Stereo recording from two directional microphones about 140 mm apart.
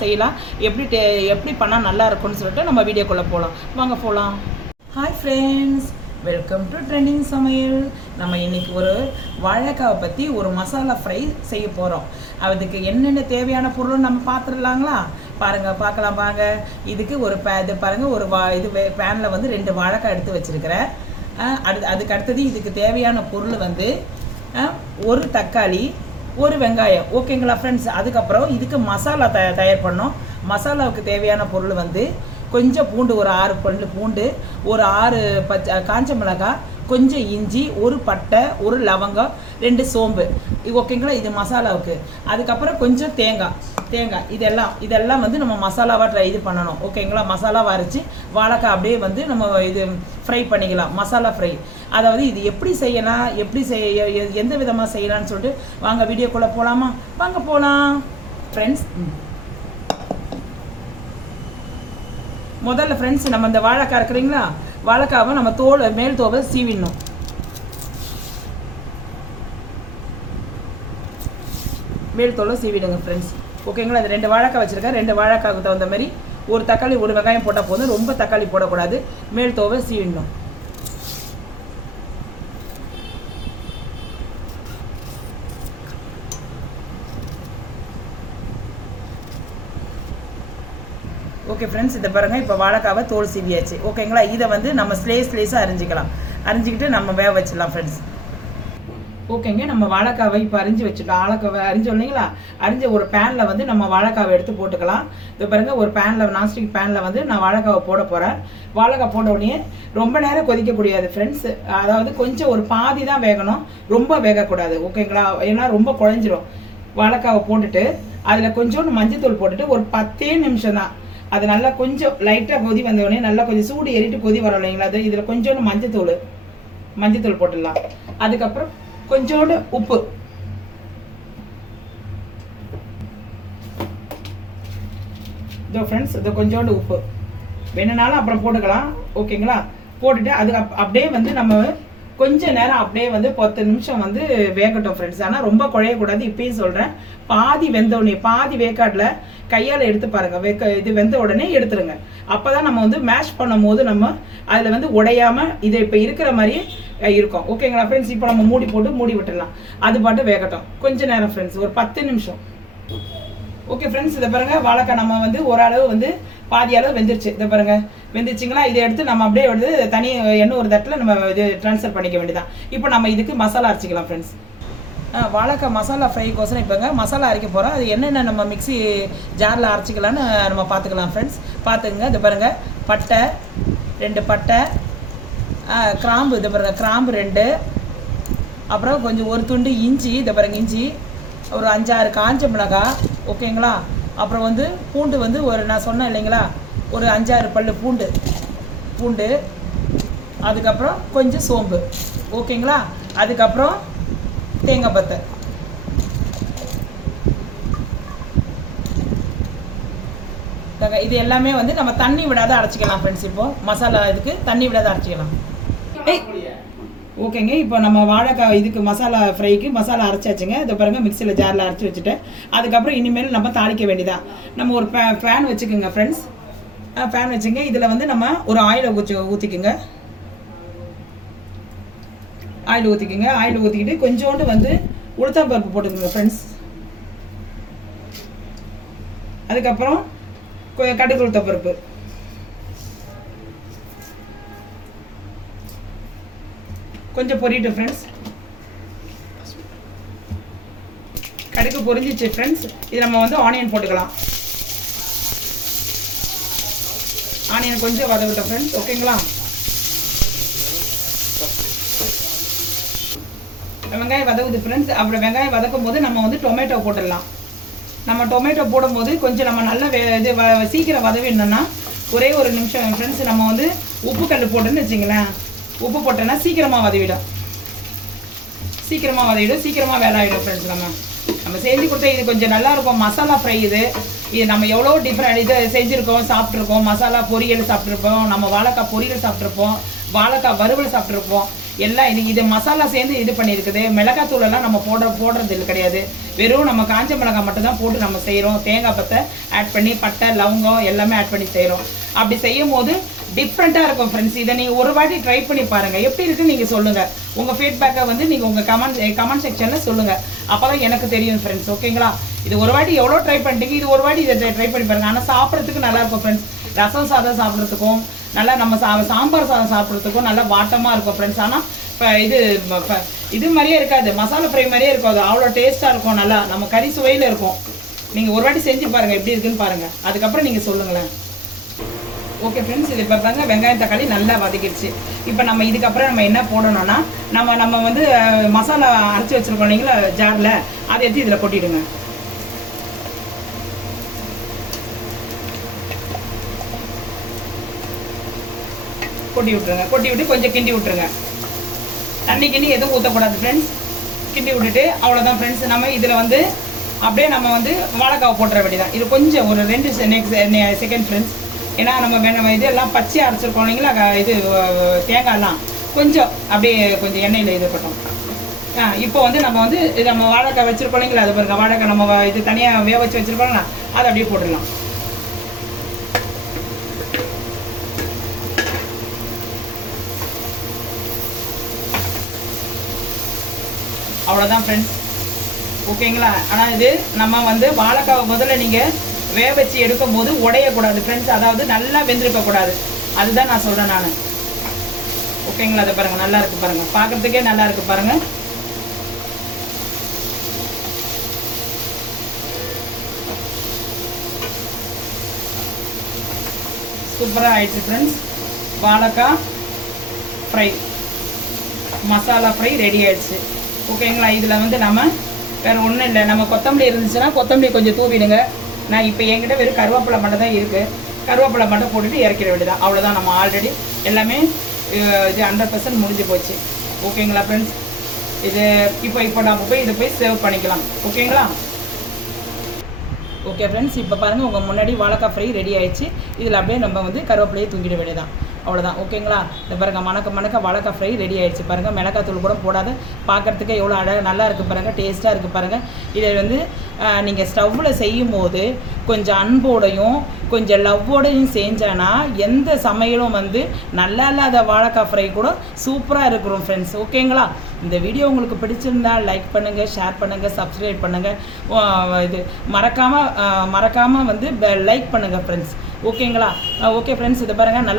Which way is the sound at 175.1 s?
25° right (ahead or behind).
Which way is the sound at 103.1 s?
40° right (ahead or behind).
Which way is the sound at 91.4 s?
15° right (ahead or behind).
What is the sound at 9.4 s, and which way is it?
A woman's voice, 25° right (ahead or behind).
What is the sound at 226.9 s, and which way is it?
A woman's voice, 45° right (ahead or behind).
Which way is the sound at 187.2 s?
25° right (ahead or behind).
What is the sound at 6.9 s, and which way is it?
A woman's voice, 25° right (ahead or behind).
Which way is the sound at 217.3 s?
75° right (ahead or behind).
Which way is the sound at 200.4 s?
30° right (ahead or behind).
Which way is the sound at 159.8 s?
40° right (ahead or behind).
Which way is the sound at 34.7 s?
25° right (ahead or behind).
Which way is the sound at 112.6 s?
40° right (ahead or behind).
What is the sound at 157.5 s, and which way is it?
A woman's voice, 50° right (ahead or behind).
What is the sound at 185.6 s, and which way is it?
A woman's voice, 30° right (ahead or behind).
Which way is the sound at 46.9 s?
20° right (ahead or behind).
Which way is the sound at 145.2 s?
45° right (ahead or behind).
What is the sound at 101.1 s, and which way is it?
Speech, 35° right (ahead or behind).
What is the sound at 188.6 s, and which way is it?
A woman's voice, 25° right (ahead or behind).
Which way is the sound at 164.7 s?
55° right (ahead or behind).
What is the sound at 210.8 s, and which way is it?
A woman's voice, 30° right (ahead or behind).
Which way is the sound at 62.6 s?
20° right (ahead or behind).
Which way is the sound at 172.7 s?
45° right (ahead or behind).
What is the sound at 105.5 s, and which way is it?
Speech, 40° right (ahead or behind).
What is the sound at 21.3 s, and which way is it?
A woman's voice, 25° right (ahead or behind).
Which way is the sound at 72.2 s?
20° right (ahead or behind).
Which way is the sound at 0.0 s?
45° right (ahead or behind).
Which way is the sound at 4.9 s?
25° right (ahead or behind).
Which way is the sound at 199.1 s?
30° right (ahead or behind).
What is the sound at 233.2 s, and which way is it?
Speech, 60° right (ahead or behind).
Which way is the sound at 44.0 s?
40° right (ahead or behind).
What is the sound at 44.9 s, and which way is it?
A woman's voice, 25° right (ahead or behind).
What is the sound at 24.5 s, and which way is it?
A woman's voice, 20° right (ahead or behind).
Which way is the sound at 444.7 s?
40° right (ahead or behind).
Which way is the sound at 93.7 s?
20° right (ahead or behind).